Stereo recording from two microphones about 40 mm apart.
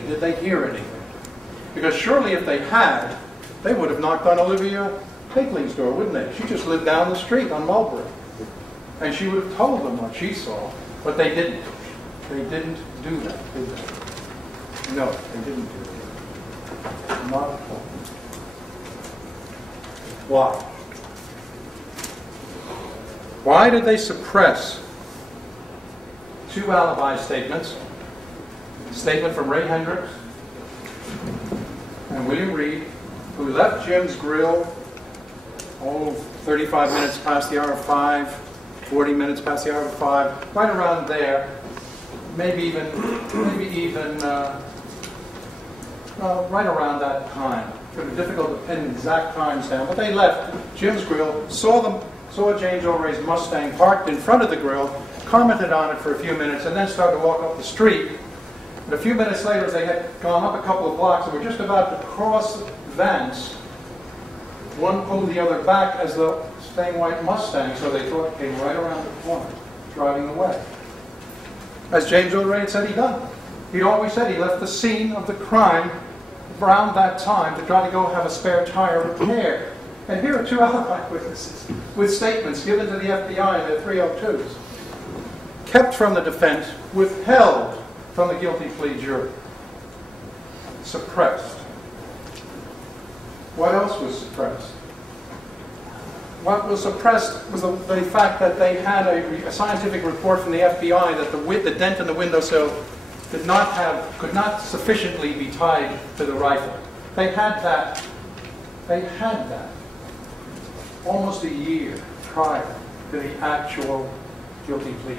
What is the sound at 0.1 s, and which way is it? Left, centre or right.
A man's voice, centre.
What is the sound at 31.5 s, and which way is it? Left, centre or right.
Thunder, centre.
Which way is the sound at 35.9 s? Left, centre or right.
Centre.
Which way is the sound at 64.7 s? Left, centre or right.
Centre.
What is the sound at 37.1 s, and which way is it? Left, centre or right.
Speech, centre.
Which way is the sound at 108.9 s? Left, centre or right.
Centre.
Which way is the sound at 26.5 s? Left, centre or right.
Centre.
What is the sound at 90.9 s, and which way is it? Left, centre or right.
Speech, centre.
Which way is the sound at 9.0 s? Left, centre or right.
Centre.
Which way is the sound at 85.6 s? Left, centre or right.
Centre.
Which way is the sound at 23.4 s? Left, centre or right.
Centre.